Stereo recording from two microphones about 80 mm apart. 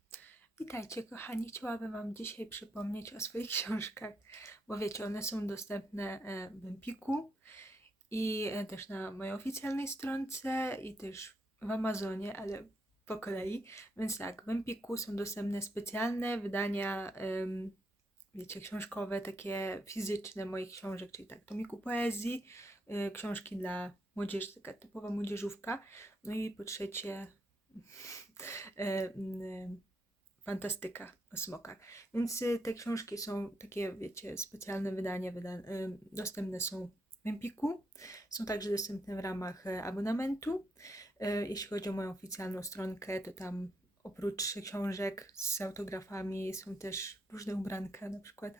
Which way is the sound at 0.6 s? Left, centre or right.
Left.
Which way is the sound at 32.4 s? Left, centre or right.
Left.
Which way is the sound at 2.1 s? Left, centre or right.
Left.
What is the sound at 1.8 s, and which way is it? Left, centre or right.
Speech, centre.